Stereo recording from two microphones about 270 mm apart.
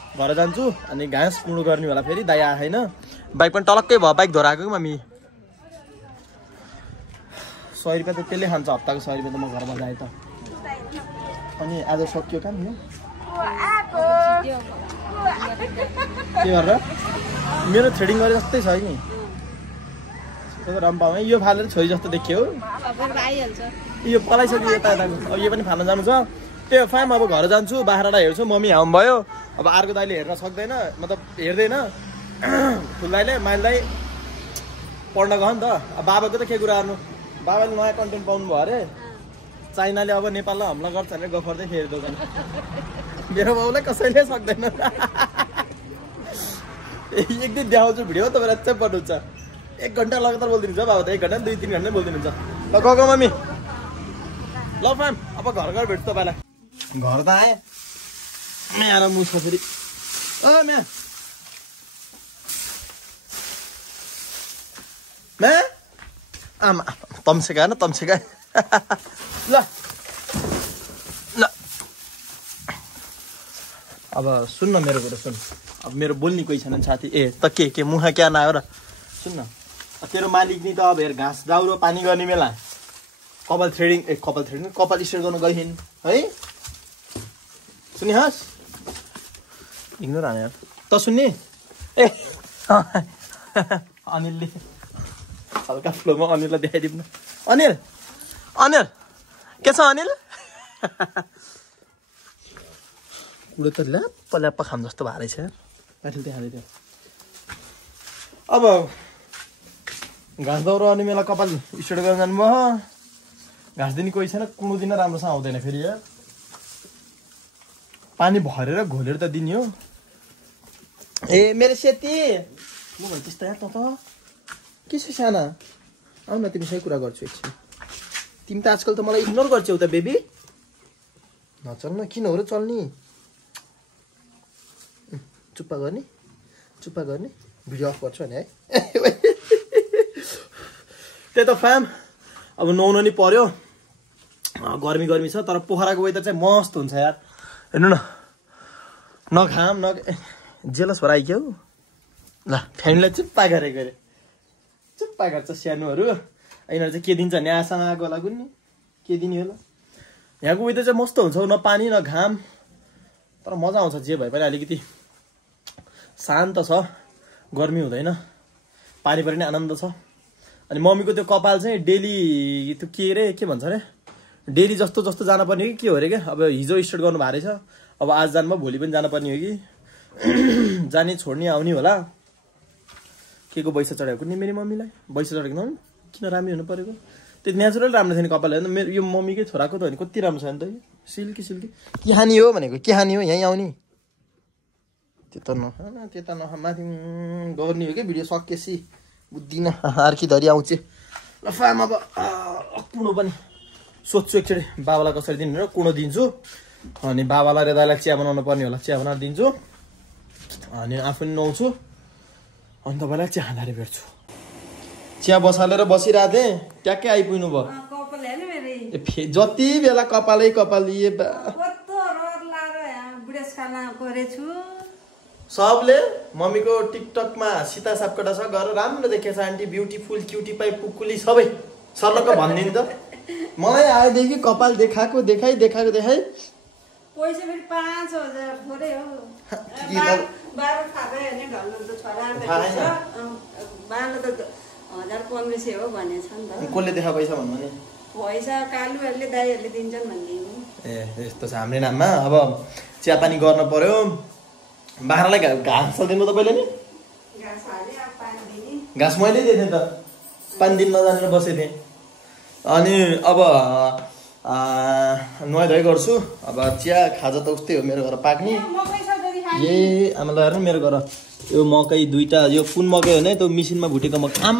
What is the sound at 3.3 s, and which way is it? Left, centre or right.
A man's voice, centre.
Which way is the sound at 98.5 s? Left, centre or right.
Centre.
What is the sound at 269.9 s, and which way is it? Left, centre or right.
Speech, centre.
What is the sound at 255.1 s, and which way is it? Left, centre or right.
Speech, centre.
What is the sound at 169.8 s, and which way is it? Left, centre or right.
Speech, right.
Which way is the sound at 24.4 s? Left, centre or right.
Centre.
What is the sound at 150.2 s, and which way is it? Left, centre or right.
Speech, centre.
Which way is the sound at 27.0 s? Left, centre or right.
Centre.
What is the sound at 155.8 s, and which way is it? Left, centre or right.
Speech, centre.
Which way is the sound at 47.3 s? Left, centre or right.
Centre.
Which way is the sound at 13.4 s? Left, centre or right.
Centre.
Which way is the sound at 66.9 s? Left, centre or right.
Centre.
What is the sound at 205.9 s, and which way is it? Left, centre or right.
A man's voice, centre.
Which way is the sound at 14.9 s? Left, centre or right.
Centre.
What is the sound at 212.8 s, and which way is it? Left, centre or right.
A man's voice, centre.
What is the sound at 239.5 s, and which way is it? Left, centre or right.
Speech, centre.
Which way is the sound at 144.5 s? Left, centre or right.
Centre.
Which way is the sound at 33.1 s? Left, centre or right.
Centre.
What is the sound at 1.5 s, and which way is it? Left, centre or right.
Speech, centre.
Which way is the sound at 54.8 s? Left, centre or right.
Centre.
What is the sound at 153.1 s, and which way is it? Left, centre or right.
Speech, centre.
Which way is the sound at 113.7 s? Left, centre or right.
Centre.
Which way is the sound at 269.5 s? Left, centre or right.
Centre.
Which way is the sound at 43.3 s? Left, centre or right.
Centre.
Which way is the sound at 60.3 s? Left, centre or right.
Right.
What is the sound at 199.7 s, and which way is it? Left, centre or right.
Speech, centre.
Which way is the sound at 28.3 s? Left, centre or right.
Right.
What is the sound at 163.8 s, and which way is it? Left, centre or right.
A man's voice, centre.